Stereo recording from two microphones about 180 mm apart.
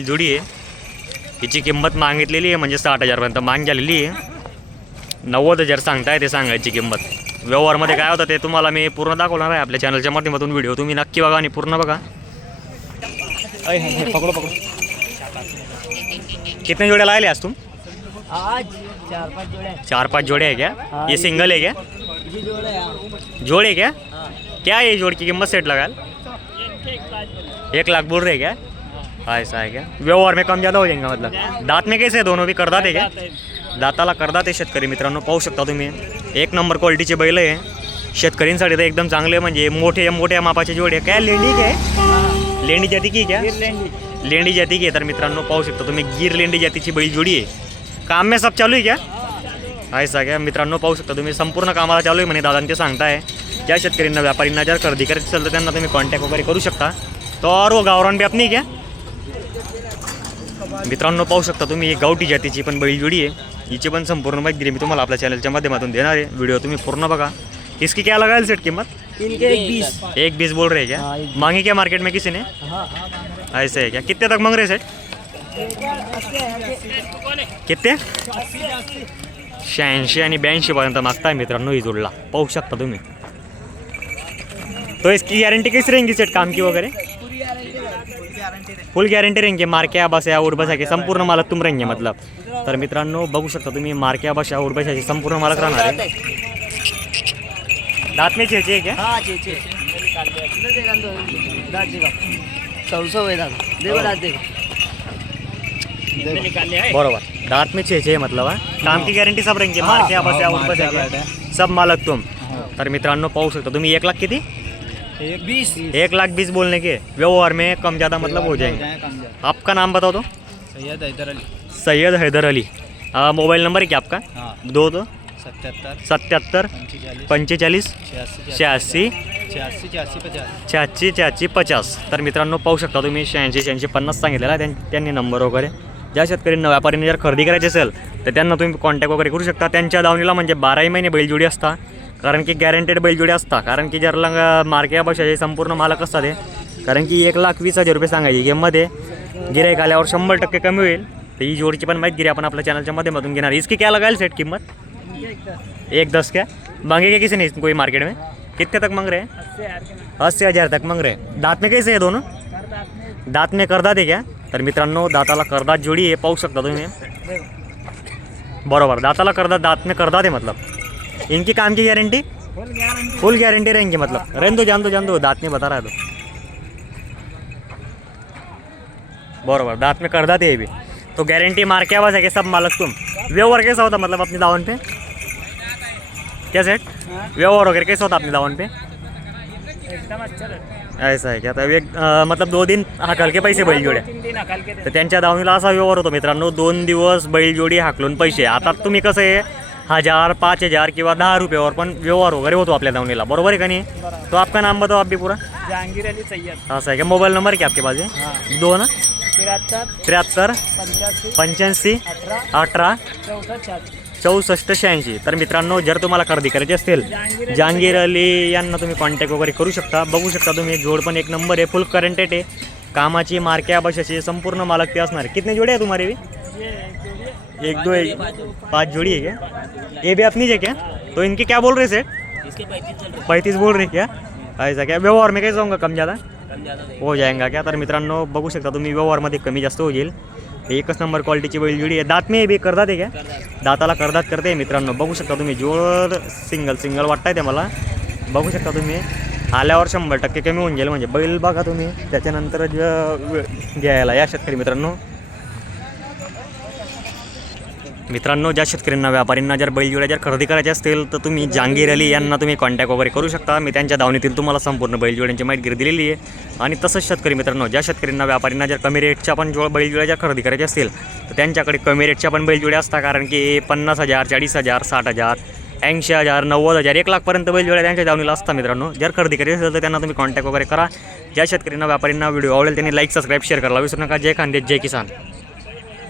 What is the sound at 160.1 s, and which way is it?
Speech, 20° right (ahead or behind).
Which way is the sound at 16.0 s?
15° right (ahead or behind).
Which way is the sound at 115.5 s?
5° right (ahead or behind).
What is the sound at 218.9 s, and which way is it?
A man's voice, 10° left (ahead or behind).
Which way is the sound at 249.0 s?
65° left (ahead or behind).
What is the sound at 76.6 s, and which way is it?
Speech, 50° right (ahead or behind).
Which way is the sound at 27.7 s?
5° right (ahead or behind).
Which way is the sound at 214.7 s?
10° right (ahead or behind).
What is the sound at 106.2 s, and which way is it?
Speech, 10° left (ahead or behind).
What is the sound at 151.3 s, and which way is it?
Speech, 10° right (ahead or behind).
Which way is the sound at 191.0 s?
15° right (ahead or behind).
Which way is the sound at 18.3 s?
15° right (ahead or behind).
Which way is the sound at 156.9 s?
10° right (ahead or behind).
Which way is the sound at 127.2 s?
5° left (ahead or behind).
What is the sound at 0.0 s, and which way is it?
Speech, 5° right (ahead or behind).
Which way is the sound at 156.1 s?
Centre (ahead or behind).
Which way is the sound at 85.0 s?
Centre (ahead or behind).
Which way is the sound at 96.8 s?
45° right (ahead or behind).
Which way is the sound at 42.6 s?
5° left (ahead or behind).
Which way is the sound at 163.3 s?
15° right (ahead or behind).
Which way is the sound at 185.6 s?
70° right (ahead or behind).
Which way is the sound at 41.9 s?
35° left (ahead or behind).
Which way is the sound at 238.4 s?
Centre (ahead or behind).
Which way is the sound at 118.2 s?
25° left (ahead or behind).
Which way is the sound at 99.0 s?
15° right (ahead or behind).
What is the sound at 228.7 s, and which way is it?
A man's voice, 10° left (ahead or behind).